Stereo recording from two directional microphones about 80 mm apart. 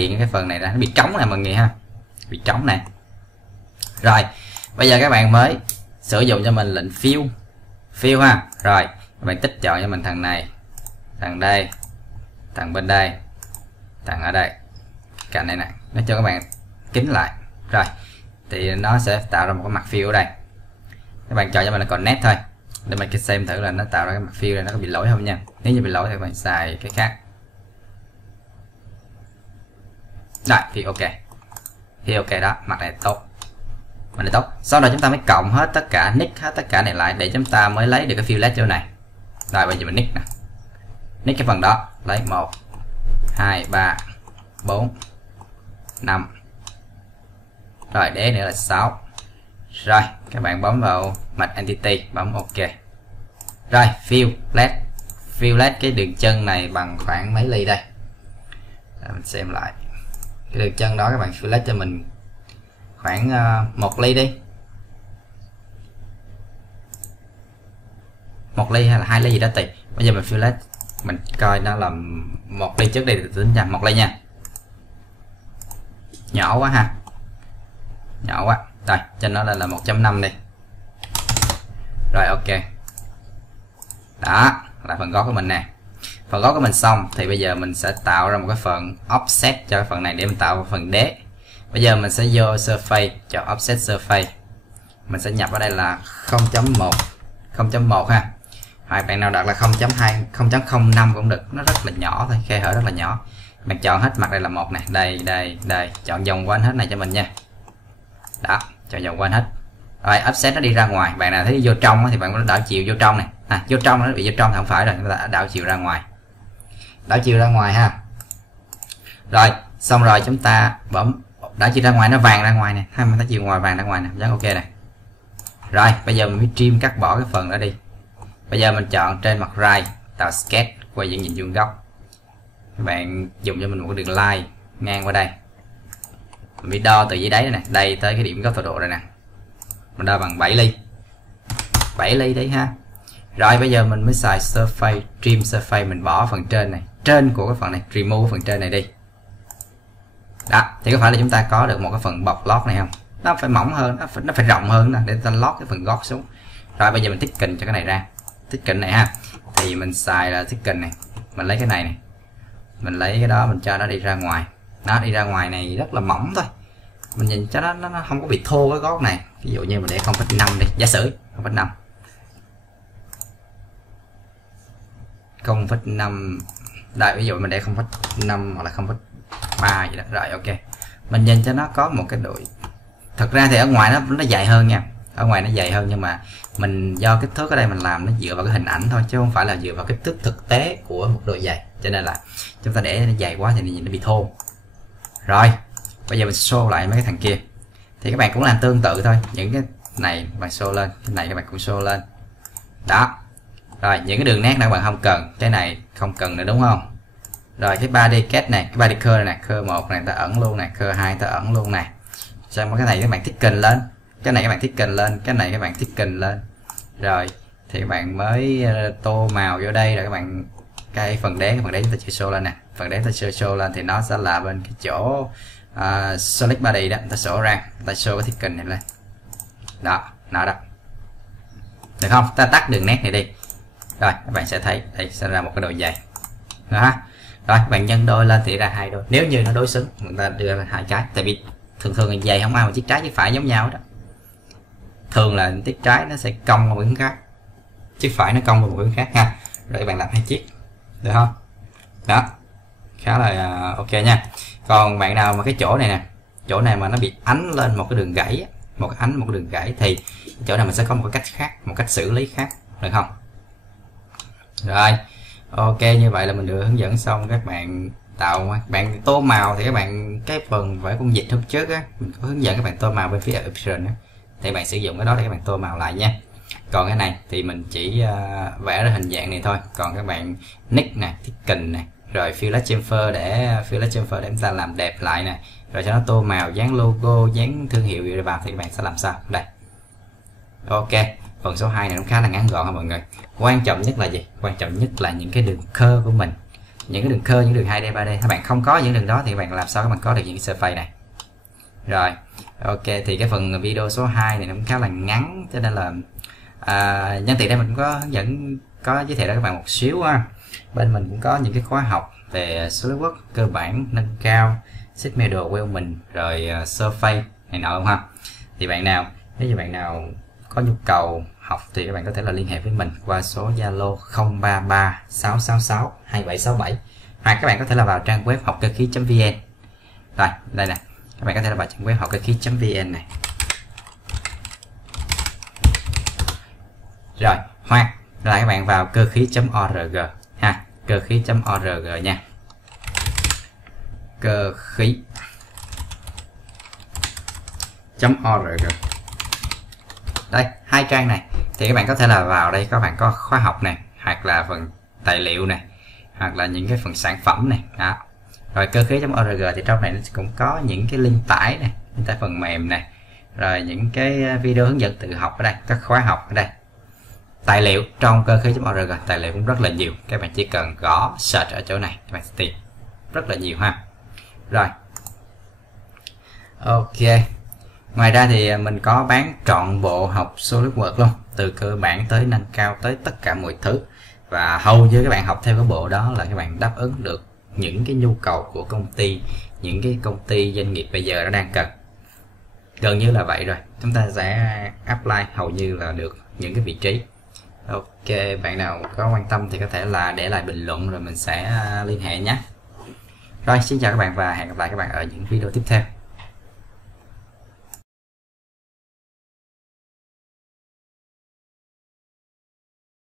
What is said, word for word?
hiện cái phần này là nó bị trống nè mọi người ha, bị trống nè. Rồi bây giờ các bạn mới sử dụng cho mình lệnh fill fill ha. Rồi các bạn tích chọn cho mình thằng này, thằng đây, thằng bên đây, thằng ở đây, cạnh này nè, nó cho các bạn kín lại. Rồi thì nó sẽ tạo ra một cái mặt fill ở đây. Các bạn chọn cho mình là connect thôi để mình xem thử là nó tạo ra cái mặt fill này nó có bị lỗi không nha. Nếu như bị lỗi thì các bạn xài cái khác. Rồi thì ok, thì ok đó, mặt này tốt, mặt này tốt. Sau đó chúng ta mới cộng hết tất cả, nick hết tất cả này lại để chúng ta mới lấy được cái fill chỗ này. Rồi bây giờ mình nick nè, nick cái phần đó, lấy một hai ba bốn năm, rồi đế nữa là sáu. Rồi các bạn bấm vào mạch entity, bấm ok. Rồi fill let fill let cái đường chân này bằng khoảng mấy ly đây. Để mình xem lại cái đường chân đó, các bạn fill let cho mình khoảng uh, một ly đi, một ly hay là hai ly gì đó tùy. Bây giờ mình fill let mình coi nó là một ly trước đây thì tính ra một ly nha. Nhỏ quá ha, nhỏ quá. Rồi cho nó là là một chấm năm đi. Rồi ok, đó là phần gót của mình nè. Phần gót của mình xong thì bây giờ mình sẽ tạo ra một cái phần offset cho cái phần này để mình tạo một phần đế. Bây giờ mình sẽ vô surface, chọn offset surface, mình sẽ nhập ở đây là không chấm một không chấm một ha, hoặc bạn nào đặt là không chấm hai không chấm không năm cũng được, nó rất là nhỏ thôi, khe hở rất là nhỏ. Bạn chọn hết mặt đây là một này, đây đây đây, chọn vòng quanh hết này cho mình nha. Đó, chọn vòng quanh hết. Rồi offset nó đi ra ngoài, bạn nào thấy vô trong thì bạn có đảo chiều vô trong này, à, vô trong nó bị vô trong thì không phải rồi, chúng ta đảo chiều ra ngoài, đảo chiều ra ngoài ha. Rồi xong rồi chúng ta bấm đảo chiều ra ngoài, nó vàng ra ngoài nè, hai mình đảo chiều ngoài vàng ra ngoài nè, nhấn ok này. Rồi bây giờ mình mới trim cắt bỏ cái phần đó đi. Bây giờ mình chọn trên mặt right, tạo sketch, quay dựng nhìn vuông góc. Các bạn dùng cho mình một cái đường line ngang qua đây, mình đo từ dưới đáy này, đây tới cái điểm góc tọa độ đây nè, mình đo bằng bảy ly, bảy ly đấy ha. Rồi bây giờ mình mới xài surface, trim surface, mình bỏ phần trên này, trên của cái phần này, remove phần trên này đi. Đó thì có phải là chúng ta có được một cái phần bọc lót này không? Nó phải mỏng hơn, nó phải, nó phải rộng hơn nè, để ta lót cái phần gót xuống. Rồi bây giờ mình thicken cho cái này ra, thicken này ha, thì mình xài là thicken này, mình lấy cái này này, mình lấy cái đó mình cho nó đi ra ngoài. Nó đi ra ngoài này rất là mỏng thôi, mình nhìn cho nó nó không có bị thô cái gót này. Ví dụ như mình để không phẩy năm đi, giả sử không phẩy năm, không phẩy năm đây, ví dụ mình để không phẩy năm hoặc là không phẩy ba gì đó. Rồi ok, mình nhìn cho nó có một cái độ, thật ra thì ở ngoài nó nó dài hơn nha, ở ngoài nó dài hơn, nhưng mà mình do kích thước ở đây mình làm nó dựa vào cái hình ảnh thôi, chứ không phải là dựa vào kích thước thực tế của một độ dày, cho nên là chúng ta để nó dài quá thì nhìn nó bị thô. Rồi bây giờ mình show lại mấy cái thằng kia, thì các bạn cũng làm tương tự thôi, những cái này các bạn show lên, cái này các bạn cũng show lên. Đó, rồi những cái đường nét nào các bạn không cần, cái này không cần nữa đúng không? Rồi cái body get này, cái body curve này, curve một này ta ẩn luôn này, curve hai ta ẩn luôn này. Xong cái này các bạn thicken lên, cái này các bạn thicken lên, cái này các bạn thicken lên. Rồi thì các bạn mới tô màu vô đây, rồi các bạn cái phần đế, phần đế chúng ta chưa show lên nè, phần đế ta chưa show lên thì nó sẽ là bên cái chỗ uh, solid body đó, ta sổ ra, ta show cái thicken này lên. Đó, nó đó. Được không? Ta tắt đường nét này đi. Rồi các bạn sẽ thấy đây sẽ ra một cái độ dày. Đó. Rồi các bạn nhân đôi lên thì ra hai đôi. Nếu như nó đối xứng, người ta đưa ra hai cái. Tại vì thường thường là dày không ai mà chiếc trái chiếc phải giống nhau đó. Thường là chiếc trái nó sẽ cong vào một hướng khác, chiếc phải nó cong vào một hướng khác ha. Rồi các bạn làm hai chiếc. Được không? Đó. Khá là uh, ok nha. Còn bạn nào mà cái chỗ này nè, chỗ này mà nó bị ánh lên một cái đường gãy, một cái ánh một cái đường gãy thì chỗ này mình sẽ có một cái cách khác, một cách xử lý khác, được không? Rồi ok, như vậy là mình được hướng dẫn xong. Các bạn tạo các bạn tô màu thì các bạn cái phần vẽ con vịt hôm trước á, mình có hướng dẫn các bạn tô màu bên phía option á, thì bạn sử dụng cái đó để các bạn tô màu lại nha. Còn cái này thì mình chỉ uh, vẽ ra hình dạng này thôi. Còn các bạn nick nè, thicken nè, rồi fillet chamfer để fillet chamfer để chúng ta làm đẹp lại nè, rồi cho nó tô màu, dán logo, dán thương hiệu gì vào thì các bạn sẽ làm sao đây. Ok, phần số hai này nó khá là ngắn gọn ha mọi người. Quan trọng nhất là gì? Quan trọng nhất là những cái đường curve của mình, những cái đường curve, những đường hai D ba D. Các bạn không có những đường đó thì các bạn làm sao các bạn có được những cái surface này. Rồi ok, thì cái phần video số hai này nó cũng khá là ngắn, cho nên là à, nhân tiện đây mình cũng có hướng dẫn, có giới thiệu cho các bạn một xíu ha. Bên mình cũng có những cái khóa học về SolidWorks cơ bản, nâng cao, sheet metal welding, rồi uh, surface này nọ không ha. Thì bạn nào, nếu như bạn nào có nhu cầu học thì các bạn có thể là liên hệ với mình qua số Zalo không ba ba sáu sáu sáu hai bảy sáu bảy, hoặc các bạn có thể là vào trang web học cơ khí chấm vn. Rồi đây nè, các bạn có thể là vào trang web học cơ khí chấm vn này. Rồi hoặc là các bạn vào cơ khí chấm org ha, cơ khí chấm org nha, cơ khí chấm org. Đây hai trang này thì các bạn có thể là vào đây, các bạn có khóa học này, hoặc là phần tài liệu này, hoặc là những cái phần sản phẩm này đó. Rồi cơ khí chấm org thì trong này nó cũng có những cái link tải này, link tải phần mềm này, rồi những cái video hướng dẫn tự học ở đây, các khóa học ở đây. Tài liệu trong cơ khí chấm org tài liệu cũng rất là nhiều, các bạn chỉ cần gõ search ở chỗ này các bạn sẽ tìm rất là nhiều ha. Rồi ok, ngoài ra thì mình có bán trọn bộ học SolidWorks luôn, từ cơ bản tới nâng cao tới tất cả mọi thứ, và hầu như các bạn học theo cái bộ đó là các bạn đáp ứng được những cái nhu cầu của công ty, những cái công ty doanh nghiệp bây giờ nó đang cần, gần như là vậy rồi. Chúng ta sẽ apply hầu như là được những cái vị trí. Ok, bạn nào có quan tâm thì có thể là để lại bình luận rồi mình sẽ liên hệ nhé. Rồi, xin chào các bạn và hẹn gặp lại các bạn ở những video tiếp theo.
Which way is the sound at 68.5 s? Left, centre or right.
Centre.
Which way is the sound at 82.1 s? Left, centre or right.
Centre.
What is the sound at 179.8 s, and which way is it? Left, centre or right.
Speech, centre.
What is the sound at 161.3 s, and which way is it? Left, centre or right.
Speech, centre.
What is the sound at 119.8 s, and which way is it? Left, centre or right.
Speech, centre.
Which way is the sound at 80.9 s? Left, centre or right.
Right.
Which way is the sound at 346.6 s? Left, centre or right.
Centre.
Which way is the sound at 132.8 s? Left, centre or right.
Centre.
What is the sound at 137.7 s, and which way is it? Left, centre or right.
Speech, centre.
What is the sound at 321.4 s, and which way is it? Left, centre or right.
Speech, centre.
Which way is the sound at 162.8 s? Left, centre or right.
Centre.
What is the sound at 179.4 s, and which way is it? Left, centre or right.
Speech, right.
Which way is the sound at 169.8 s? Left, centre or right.
Right.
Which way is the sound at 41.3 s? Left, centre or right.
Centre.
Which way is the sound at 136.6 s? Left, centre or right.
Centre.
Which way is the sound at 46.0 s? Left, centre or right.
Centre.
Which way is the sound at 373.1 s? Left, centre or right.
Centre.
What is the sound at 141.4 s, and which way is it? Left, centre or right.
Typing, right.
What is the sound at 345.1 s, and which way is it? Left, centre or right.
Typing, right.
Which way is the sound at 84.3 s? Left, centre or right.
Centre.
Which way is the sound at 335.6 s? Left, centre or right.
Centre.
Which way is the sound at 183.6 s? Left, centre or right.
Centre.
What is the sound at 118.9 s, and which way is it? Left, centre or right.
Clicking, centre.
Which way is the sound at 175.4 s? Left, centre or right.
Centre.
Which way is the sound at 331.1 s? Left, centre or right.
Centre.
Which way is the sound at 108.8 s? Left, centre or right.
Centre.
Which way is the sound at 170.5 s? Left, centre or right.
Centre.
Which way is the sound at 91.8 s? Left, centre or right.
Centre.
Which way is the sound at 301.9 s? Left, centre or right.
Centre.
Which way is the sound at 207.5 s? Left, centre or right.
Centre.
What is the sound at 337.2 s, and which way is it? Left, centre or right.
Speech, centre.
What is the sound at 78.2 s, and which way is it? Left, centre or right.
Speech, centre.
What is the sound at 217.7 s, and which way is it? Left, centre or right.
Speech, centre.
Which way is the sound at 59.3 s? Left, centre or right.
Centre.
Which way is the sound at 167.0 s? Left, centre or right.
Right.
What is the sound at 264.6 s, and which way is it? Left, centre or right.
Speech, centre.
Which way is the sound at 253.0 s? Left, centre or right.
Centre.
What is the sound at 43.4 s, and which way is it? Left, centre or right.
Speech, centre.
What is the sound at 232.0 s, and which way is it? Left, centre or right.
Speech, centre.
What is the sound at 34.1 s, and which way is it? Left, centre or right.
Speech, centre.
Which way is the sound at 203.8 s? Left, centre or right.
Centre.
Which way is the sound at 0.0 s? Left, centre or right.
Centre.